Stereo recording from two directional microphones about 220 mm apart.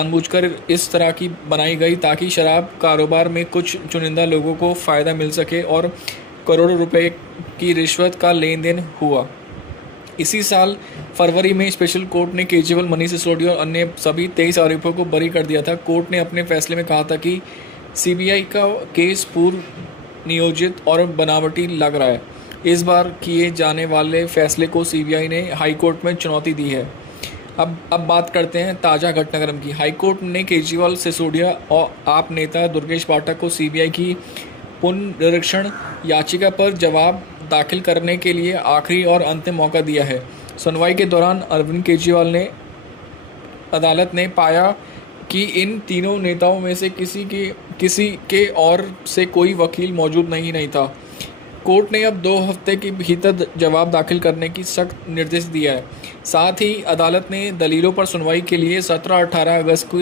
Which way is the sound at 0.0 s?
45° left (ahead or behind).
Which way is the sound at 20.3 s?
45° left (ahead or behind).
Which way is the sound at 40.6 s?
45° left (ahead or behind).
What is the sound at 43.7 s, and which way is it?
Speech, 45° left (ahead or behind).